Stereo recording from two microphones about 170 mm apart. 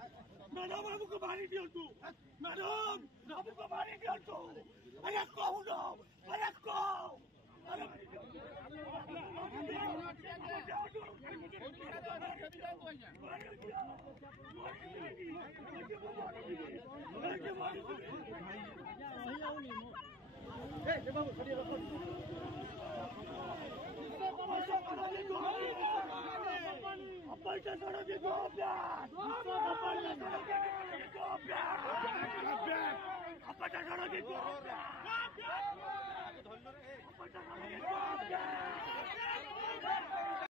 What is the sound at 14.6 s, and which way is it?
Speech, 65° right (ahead or behind).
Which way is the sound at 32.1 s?
75° left (ahead or behind).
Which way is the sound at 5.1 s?
25° right (ahead or behind).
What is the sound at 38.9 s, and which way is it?
Chatter, 35° left (ahead or behind).